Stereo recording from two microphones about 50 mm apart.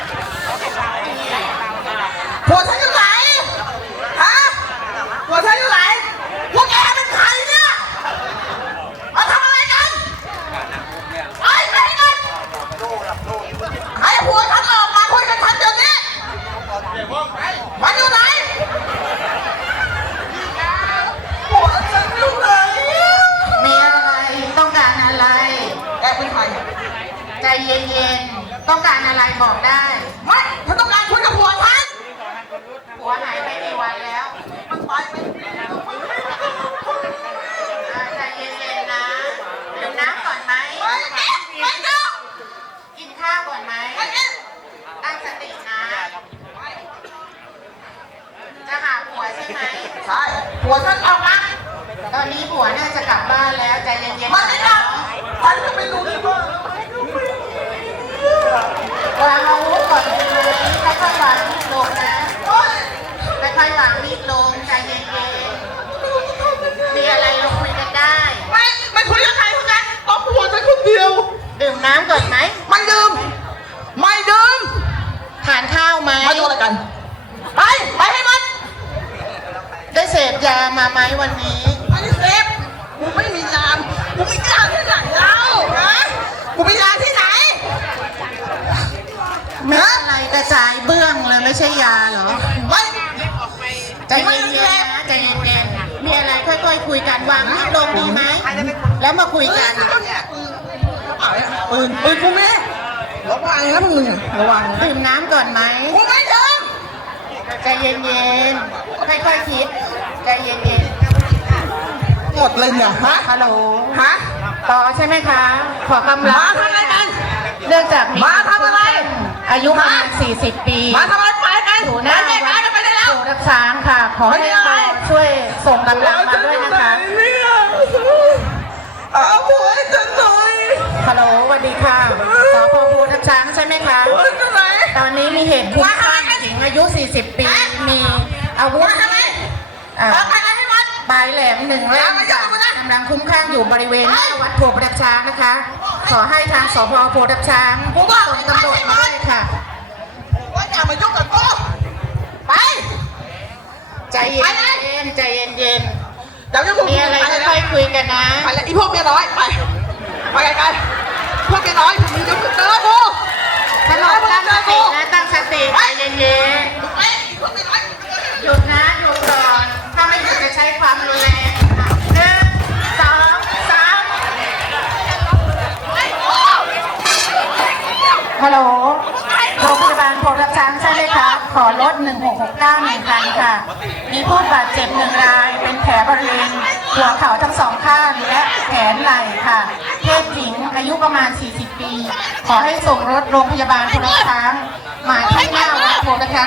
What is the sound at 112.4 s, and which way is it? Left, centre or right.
Speech, right.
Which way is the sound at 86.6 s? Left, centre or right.
Right.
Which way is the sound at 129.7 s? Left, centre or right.
Right.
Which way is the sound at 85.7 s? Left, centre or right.
Right.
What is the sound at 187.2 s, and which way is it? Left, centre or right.
A woman's voice, right.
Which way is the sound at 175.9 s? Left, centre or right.
Centre.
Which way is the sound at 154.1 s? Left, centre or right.
Right.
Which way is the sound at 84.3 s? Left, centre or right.
Centre.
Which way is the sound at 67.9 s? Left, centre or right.
Left.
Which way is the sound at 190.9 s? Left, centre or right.
Right.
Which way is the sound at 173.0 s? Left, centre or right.
Left.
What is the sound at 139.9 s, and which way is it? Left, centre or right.
A woman's voice, right.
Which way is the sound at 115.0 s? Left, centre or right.
Right.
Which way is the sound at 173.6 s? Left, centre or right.
Left.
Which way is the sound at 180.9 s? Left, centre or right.
Centre.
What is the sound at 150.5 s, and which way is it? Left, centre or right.
Music, right.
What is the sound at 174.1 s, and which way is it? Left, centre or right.
Chatter, centre.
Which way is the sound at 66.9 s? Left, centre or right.
Left.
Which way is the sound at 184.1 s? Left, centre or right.
Right.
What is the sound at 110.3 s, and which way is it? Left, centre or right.
Speech, right.